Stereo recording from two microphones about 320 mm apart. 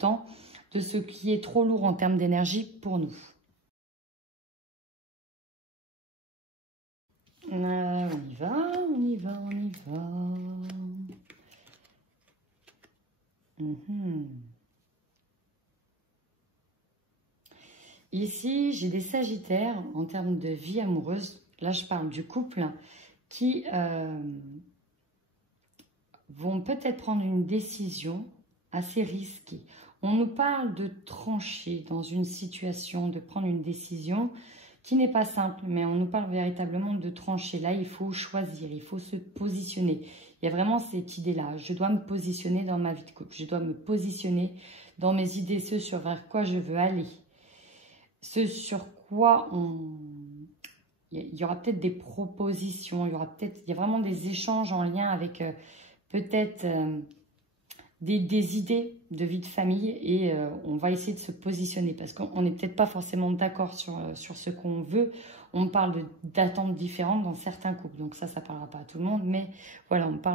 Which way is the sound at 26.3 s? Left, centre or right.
Right.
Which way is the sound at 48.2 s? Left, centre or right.
Centre.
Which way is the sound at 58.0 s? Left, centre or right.
Right.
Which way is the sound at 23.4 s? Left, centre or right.
Right.